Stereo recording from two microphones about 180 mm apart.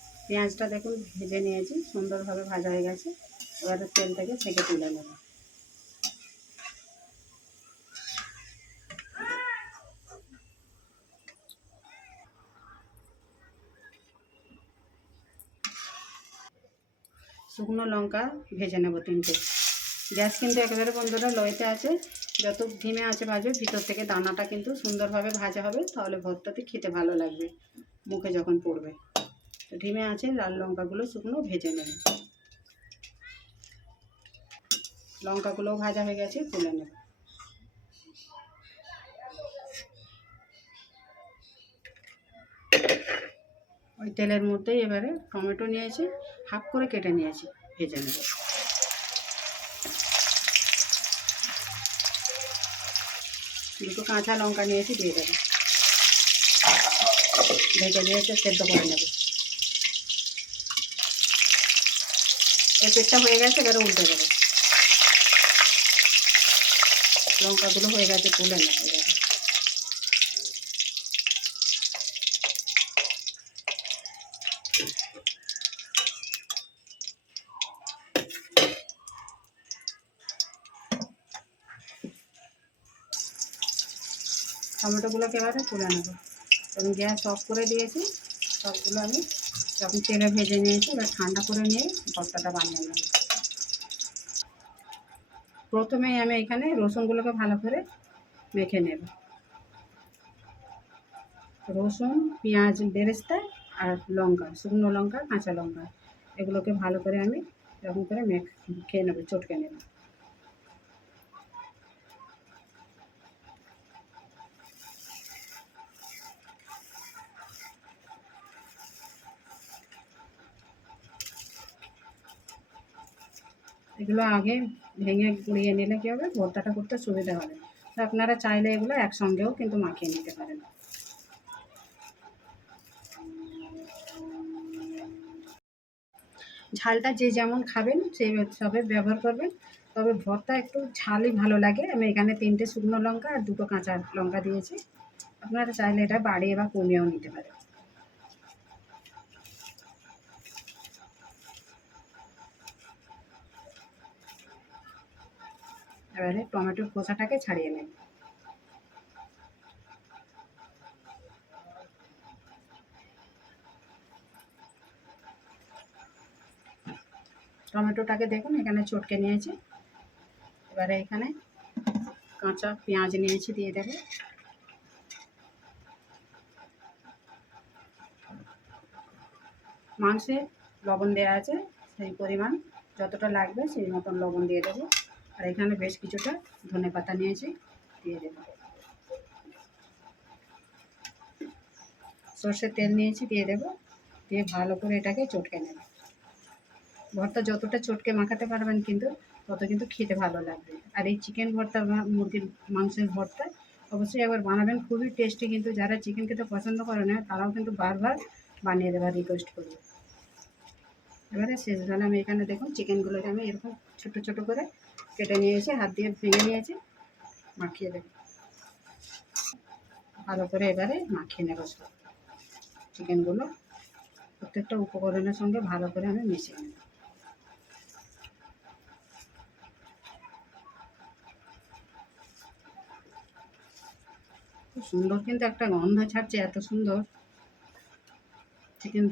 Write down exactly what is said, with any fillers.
পেঁয়াজটা দেখুন ভেজে নিয়েছি, সুন্দরভাবে ভাজা হয়ে গেছে। এবারে তেল থেকে ছেঁকে তুলে নেব। শুকনো লঙ্কা ভেজে নেব তিনটে। গ্যাস কিন্তু একেবারে বন্ধুরা লোতে আছে, যত ধিমে আছে ভাজবে ভিতর থেকে দানাটা কিন্তু সুন্দরভাবে ভাজা হবে, তাহলে ভর্তাতে খেতে ভালো লাগবে মুখে যখন পড়বে। তো ধিমে আছে লাল লঙ্কাগুলো শুকনো ভেজে নেব। লঙ্কাগুলোও ভাজা হয়ে গেছে, তুলে নেব। ওই তেলের মধ্যেই এবারে টমেটো নিয়েছি, হাফ করে কেটে নিয়েছি, ভেজে নেব। দুটো কাঁচা লঙ্কা নিয়েছি, দিয়ে দেবো। ভেজে দিয়েছে, সেদ্ধ করে নেব। এই পেটটা হয়ে গেছে, এবারে উল্টে দেবো। লঙ্কাগুলো হয়ে গেছে, তুলে নেব। টমেটোগুলোকে এবারে তুলে নেব। আমি গ্যাস অফ করে দিয়েছি, সবগুলো আমি যখন তেলে ভেজে নিয়েছি, এবার ঠান্ডা করে নিয়ে ভর্তাটা বানিয়ে নেব। প্রথমেই আমি এখানে রসুনগুলোকে ভালো করে মেখে নেব। রসুন, পেঁয়াজ বেরেস্তা আর লঙ্কা, শুকনো লঙ্কা, কাঁচা লঙ্কা, এগুলোকে ভালো করে আমি এরকম করে মেখে নেব, চটকে নেব। এগুলো আগে ভেঙে গুঁড়িয়ে নিলে কী হবে, ভর্তাটা করতে সুবিধা হবে। তো আপনারা চাইলে এগুলো একসঙ্গেও কিন্তু মাখিয়ে নিতে পারেন। ঝালটা যে যেমন খাবেন সেই হিসাবে ব্যবহার করবেন, তবে ভর্তা একটু ঝালই ভালো লাগে। আমি এখানে তিনটে শুকনো লঙ্কা আর দুটো কাঁচা লঙ্কা দিয়েছি, আপনারা চাইলে এটা বাড়িয়ে বা কমিয়েও নিতে পারেন। এবারে টমেটোর খোসাটাকে ছাড়িয়ে নেব। টমেটোটাকে দেখুন এখানে চটকে নিয়েছি। এবারে এখানে কাঁচা পেঁয়াজ নিয়েছি, দিয়ে দেব। মাংসে লবণ দেওয়া আছে, সেই পরিমাণ যতটা লাগবে সেই মতন লবণ দিয়ে দেবো। আর এখানে বেশ কিছুটা ধনে পাতা নিয়েছি, দিয়ে দেব। সর্ষের তেল নিয়েছি, দিয়ে দেব। দিয়ে ভালো করে এটাকে চটকে নেব। ভর্তা যতটা চটকে মাখাতে পারবেন কিন্তু তত কিন্তু খেতে ভালো লাগবে। আর এই চিকেন ভর্তা, মুরগির মাংসের ভর্তা অবশ্যই একবার বানাবেন, খুবই টেস্টি। কিন্তু যারা চিকেন খেতে পছন্দ করে না তারাও কিন্তু বারবার বানিয়ে দেওয়ার রিকোয়েস্ট করবে। এবারে শেষবেলা আমি এখানে দেখুন চিকেনগুলোকে আমি এরকম ছোটো ছোটো করে কেটে নিয়েছি, হাত দিয়ে ভেঙে নিয়েছি, মাখিয়ে দেব। ভালো করে এবারে মাখিয়ে নেব সব চিকেনগুলো, প্রত্যেকটা উপকরণের সঙ্গে ভালো করে আমি মিশিয়ে নেব। খুব সুন্দর কিন্তু একটা গন্ধ ছাড়ছে, এত সুন্দর চিকেন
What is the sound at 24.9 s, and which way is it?
Speech, 25° right (ahead or behind).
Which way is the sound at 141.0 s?
5° left (ahead or behind).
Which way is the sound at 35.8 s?
20° right (ahead or behind).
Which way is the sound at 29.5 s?
20° right (ahead or behind).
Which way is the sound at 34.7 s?
20° right (ahead or behind).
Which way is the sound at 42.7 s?
10° left (ahead or behind).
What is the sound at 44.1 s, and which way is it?
Speech, 5° right (ahead or behind).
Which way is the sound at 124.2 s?
5° left (ahead or behind).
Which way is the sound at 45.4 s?
15° right (ahead or behind).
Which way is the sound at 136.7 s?
Centre (ahead or behind).